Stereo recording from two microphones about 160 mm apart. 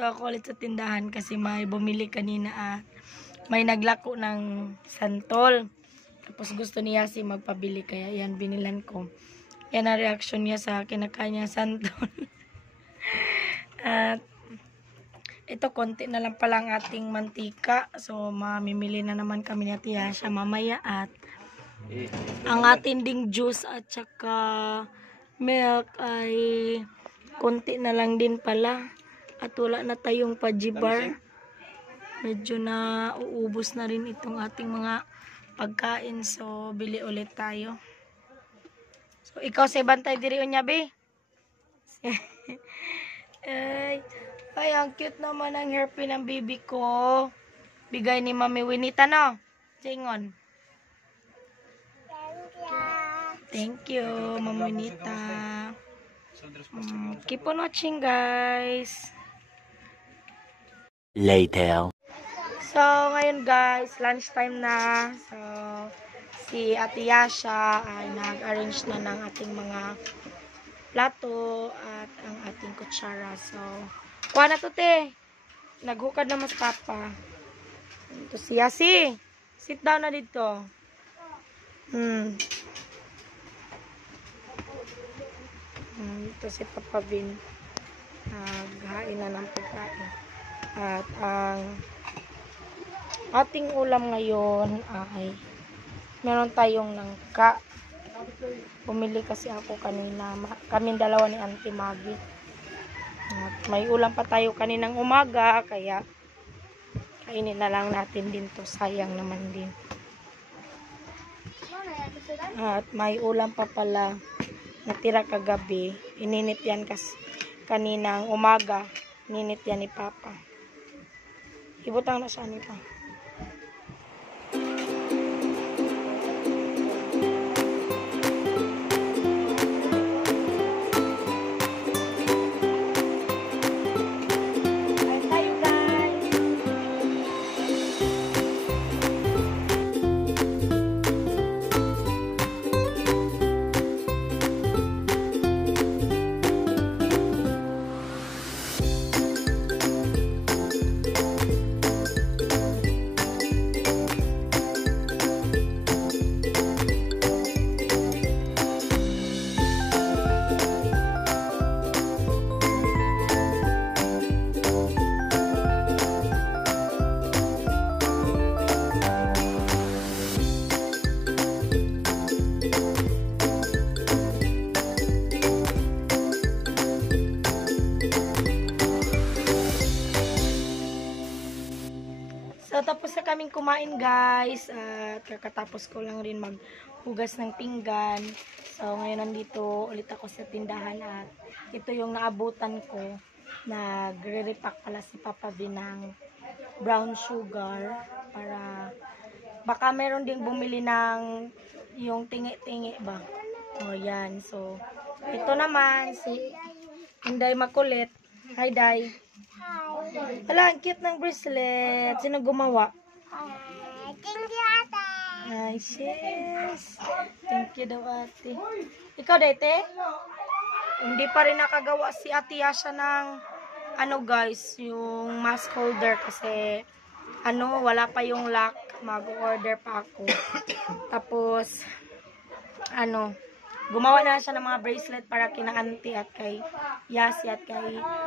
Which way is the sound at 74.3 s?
Centre (ahead or behind).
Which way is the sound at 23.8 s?
10° left (ahead or behind).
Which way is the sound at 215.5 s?
15° left (ahead or behind).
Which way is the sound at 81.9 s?
20° right (ahead or behind).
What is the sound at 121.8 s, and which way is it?
Speech, 10° right (ahead or behind).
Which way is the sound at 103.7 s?
10° right (ahead or behind).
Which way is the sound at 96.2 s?
10° right (ahead or behind).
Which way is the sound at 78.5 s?
15° right (ahead or behind).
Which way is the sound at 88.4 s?
15° right (ahead or behind).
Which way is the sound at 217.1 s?
25° left (ahead or behind).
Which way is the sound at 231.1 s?
15° left (ahead or behind).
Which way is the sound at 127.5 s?
Centre (ahead or behind).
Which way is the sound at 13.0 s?
10° right (ahead or behind).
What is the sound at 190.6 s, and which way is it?
Speech, 15° left (ahead or behind).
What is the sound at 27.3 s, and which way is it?
A woman's voice, 15° right (ahead or behind).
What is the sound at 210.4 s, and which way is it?
Speech, 20° left (ahead or behind).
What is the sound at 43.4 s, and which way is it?
A woman's voice, 10° left (ahead or behind).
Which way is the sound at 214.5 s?
5° left (ahead or behind).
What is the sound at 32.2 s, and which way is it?
A woman's voice, 10° right (ahead or behind).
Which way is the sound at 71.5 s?
Centre (ahead or behind).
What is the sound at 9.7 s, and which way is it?
Speech, centre (ahead or behind).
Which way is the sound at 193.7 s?
15° left (ahead or behind).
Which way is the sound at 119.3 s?
10° right (ahead or behind).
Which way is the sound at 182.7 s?
5° left (ahead or behind).